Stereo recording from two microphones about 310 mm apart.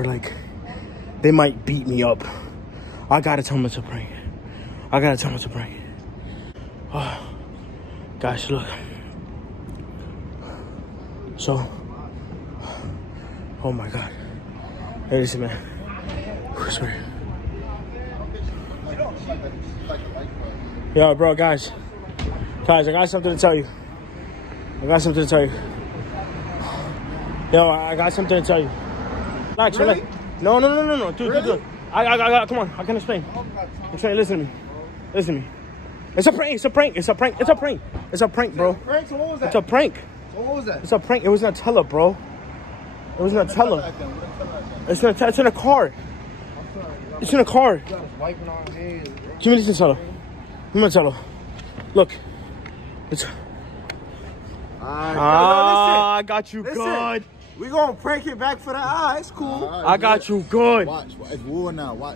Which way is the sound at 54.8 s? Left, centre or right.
Centre.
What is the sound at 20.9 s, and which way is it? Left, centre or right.
Speech, centre.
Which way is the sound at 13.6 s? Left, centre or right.
Centre.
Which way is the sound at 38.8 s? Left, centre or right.
Left.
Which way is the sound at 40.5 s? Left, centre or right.
Left.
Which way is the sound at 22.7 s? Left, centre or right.
Centre.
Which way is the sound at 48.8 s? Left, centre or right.
Left.